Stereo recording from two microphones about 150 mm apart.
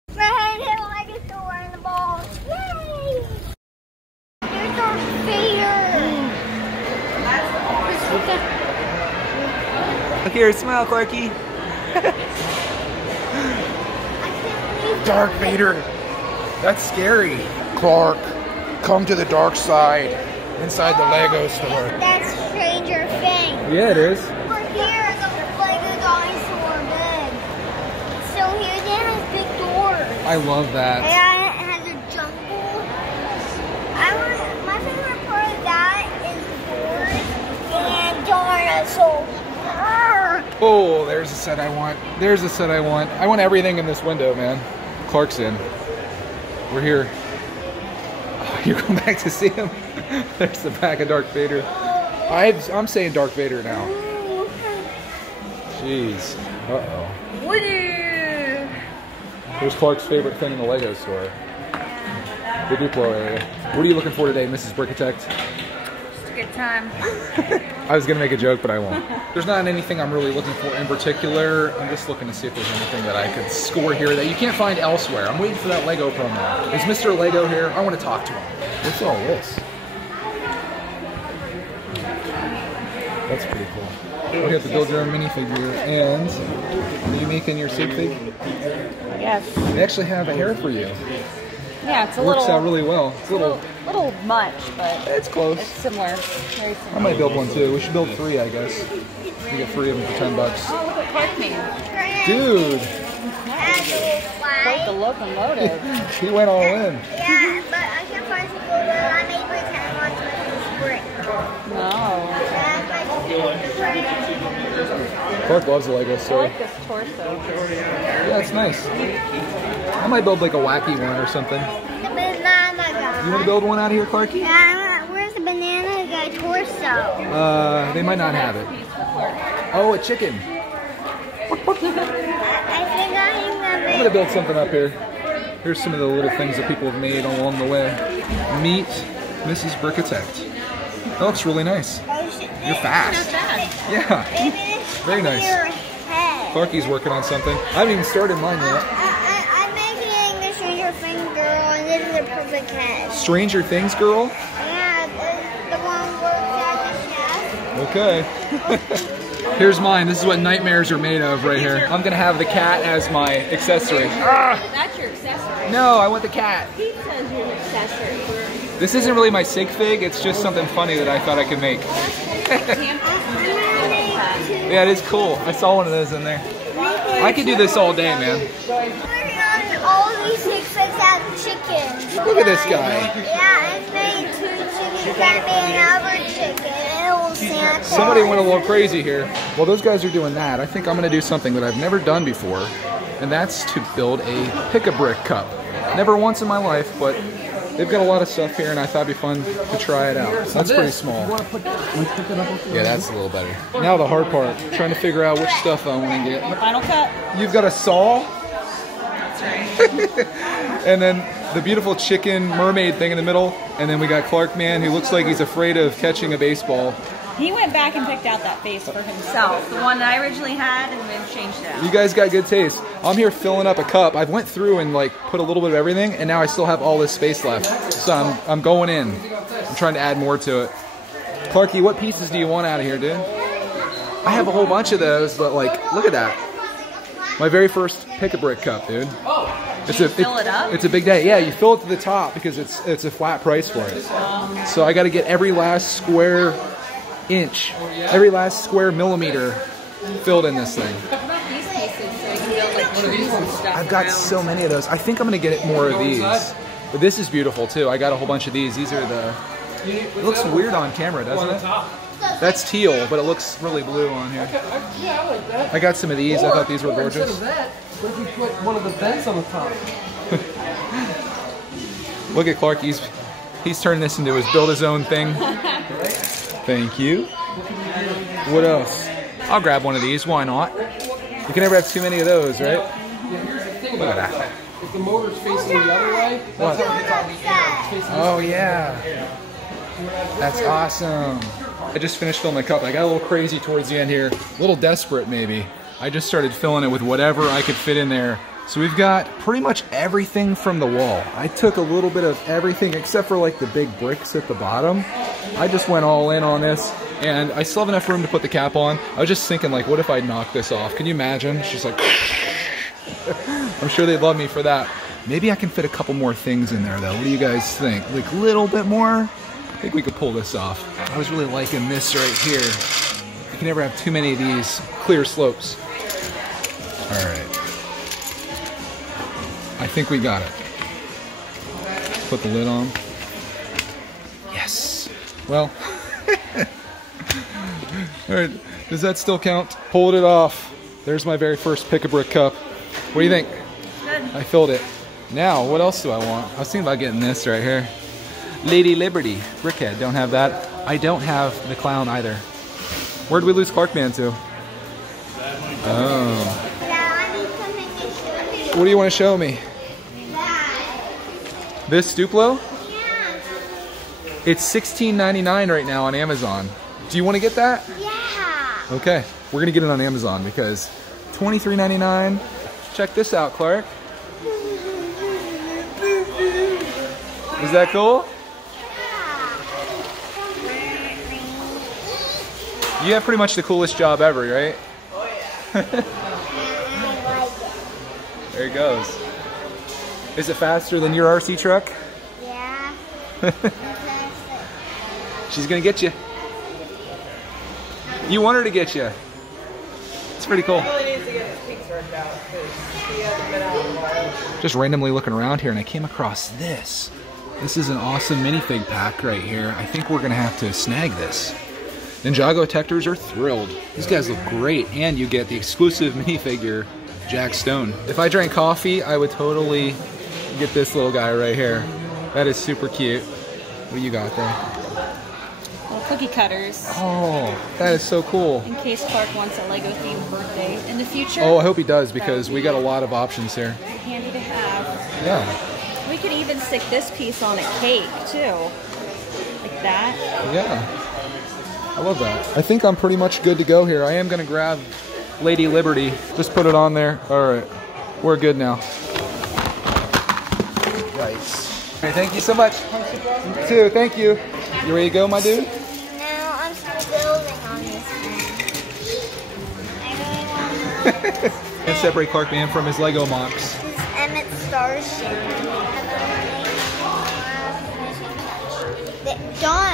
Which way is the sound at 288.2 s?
10° right (ahead or behind).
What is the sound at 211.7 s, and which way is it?
Speech, 5° left (ahead or behind).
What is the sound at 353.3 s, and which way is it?
Speech, 5° left (ahead or behind).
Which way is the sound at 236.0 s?
5° left (ahead or behind).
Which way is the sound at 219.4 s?
5° left (ahead or behind).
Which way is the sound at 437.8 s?
80° right.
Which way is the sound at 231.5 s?
20° left (ahead or behind).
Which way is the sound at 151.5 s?
45° right (ahead or behind).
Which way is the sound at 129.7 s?
20° left (ahead or behind).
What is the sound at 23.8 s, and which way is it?
Speech, 15° left (ahead or behind).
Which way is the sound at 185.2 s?
5° right (ahead or behind).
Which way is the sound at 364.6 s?
Centre (ahead or behind).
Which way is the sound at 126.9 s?
10° left (ahead or behind).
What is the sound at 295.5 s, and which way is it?
A man's voice, centre (ahead or behind).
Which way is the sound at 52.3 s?
5° left (ahead or behind).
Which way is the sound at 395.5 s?
5° left (ahead or behind).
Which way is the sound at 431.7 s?
15° right (ahead or behind).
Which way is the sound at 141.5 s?
Centre (ahead or behind).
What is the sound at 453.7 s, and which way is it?
Speech, 15° right (ahead or behind).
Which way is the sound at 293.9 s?
80° right.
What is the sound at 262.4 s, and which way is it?
Speech, centre (ahead or behind).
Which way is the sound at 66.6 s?
5° left (ahead or behind).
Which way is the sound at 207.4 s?
5° left (ahead or behind).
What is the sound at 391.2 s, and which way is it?
Speech, 15° left (ahead or behind).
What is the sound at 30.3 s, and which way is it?
Speech, 5° right (ahead or behind).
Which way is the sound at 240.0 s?
5° left (ahead or behind).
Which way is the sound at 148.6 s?
40° right (ahead or behind).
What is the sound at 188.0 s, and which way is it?
Speech, 10° right (ahead or behind).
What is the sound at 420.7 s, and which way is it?
Speech, 10° left (ahead or behind).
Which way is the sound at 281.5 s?
10° left (ahead or behind).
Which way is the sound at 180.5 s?
15° right (ahead or behind).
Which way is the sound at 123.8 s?
30° left (ahead or behind).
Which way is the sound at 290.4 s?
10° right (ahead or behind).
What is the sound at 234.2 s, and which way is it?
Speech, centre (ahead or behind).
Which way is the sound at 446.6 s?
15° left (ahead or behind).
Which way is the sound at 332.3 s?
Centre (ahead or behind).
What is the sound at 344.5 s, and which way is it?
Speech, centre (ahead or behind).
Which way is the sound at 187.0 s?
15° right (ahead or behind).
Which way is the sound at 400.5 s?
5° left (ahead or behind).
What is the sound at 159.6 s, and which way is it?
Speech, 5° left (ahead or behind).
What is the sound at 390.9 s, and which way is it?
Speech, 35° left (ahead or behind).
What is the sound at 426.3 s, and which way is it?
Speech, 85° right.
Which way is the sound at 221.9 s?
5° left (ahead or behind).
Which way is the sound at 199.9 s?
15° left (ahead or behind).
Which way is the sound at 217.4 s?
45° left (ahead or behind).